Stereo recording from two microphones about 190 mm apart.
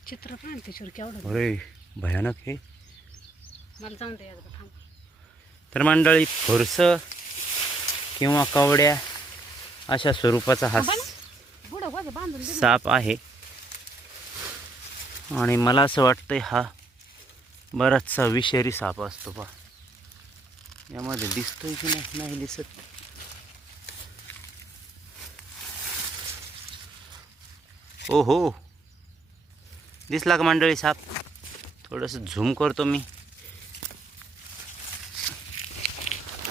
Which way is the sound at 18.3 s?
20° left (ahead or behind).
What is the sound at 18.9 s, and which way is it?
Speech, 5° right (ahead or behind).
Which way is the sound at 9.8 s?
25° left (ahead or behind).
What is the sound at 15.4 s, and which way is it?
Speech, 15° left (ahead or behind).